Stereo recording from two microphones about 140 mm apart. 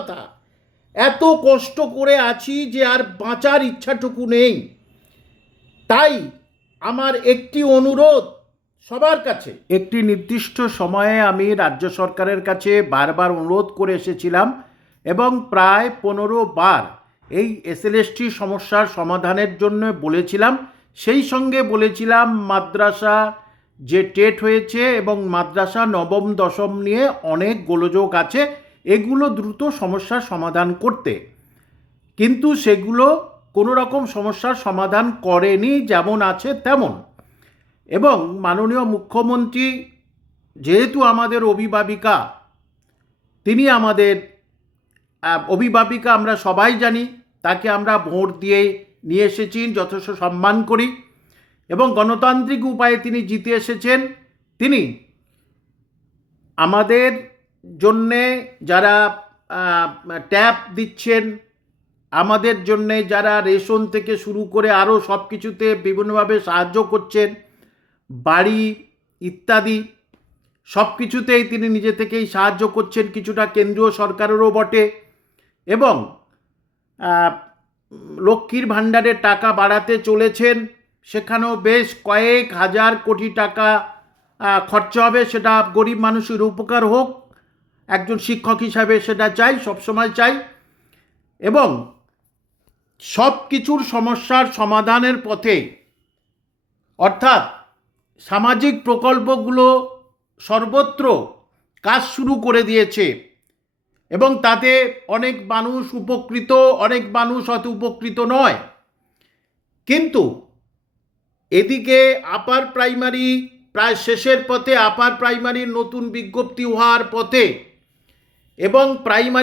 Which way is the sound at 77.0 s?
15° left (ahead or behind).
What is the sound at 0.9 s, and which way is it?
Speech, 10° left (ahead or behind).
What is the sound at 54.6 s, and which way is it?
Speech, 10° left (ahead or behind).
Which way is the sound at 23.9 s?
5° left (ahead or behind).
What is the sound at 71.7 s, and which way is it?
Speech, 5° left (ahead or behind).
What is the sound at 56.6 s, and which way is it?
Speech, 15° left (ahead or behind).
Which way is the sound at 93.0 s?
Centre (ahead or behind).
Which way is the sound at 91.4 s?
10° left (ahead or behind).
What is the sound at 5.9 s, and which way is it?
Speech, 10° left (ahead or behind).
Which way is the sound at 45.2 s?
5° left (ahead or behind).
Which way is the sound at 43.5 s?
5° left (ahead or behind).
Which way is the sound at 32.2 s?
10° left (ahead or behind).